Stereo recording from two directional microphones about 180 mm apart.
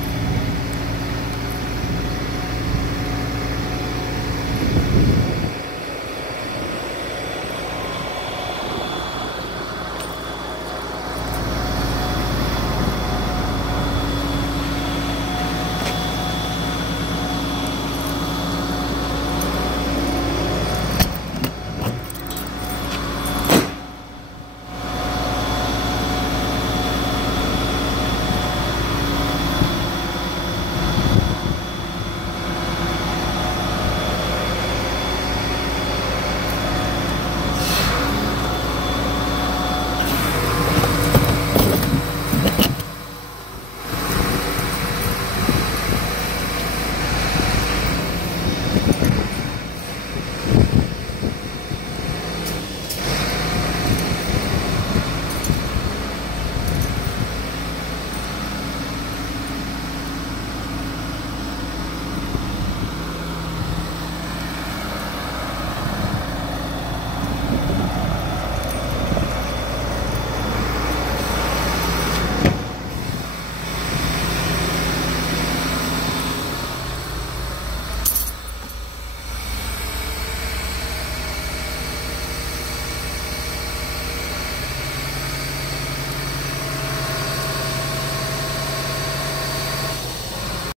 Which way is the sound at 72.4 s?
55° left (ahead or behind).